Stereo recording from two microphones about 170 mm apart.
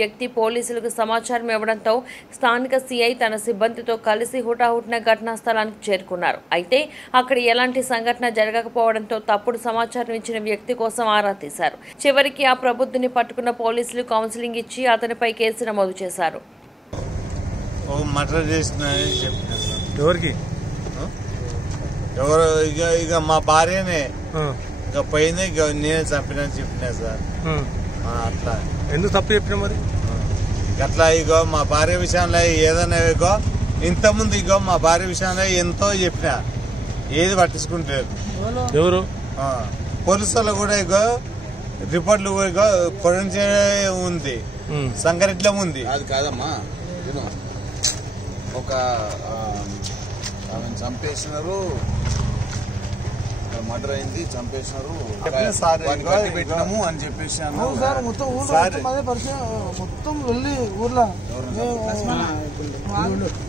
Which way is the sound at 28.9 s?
20° right (ahead or behind).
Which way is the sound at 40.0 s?
5° left (ahead or behind).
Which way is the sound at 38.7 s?
30° right (ahead or behind).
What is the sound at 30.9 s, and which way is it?
A man's voice, centre (ahead or behind).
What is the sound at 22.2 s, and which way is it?
A man's voice, centre (ahead or behind).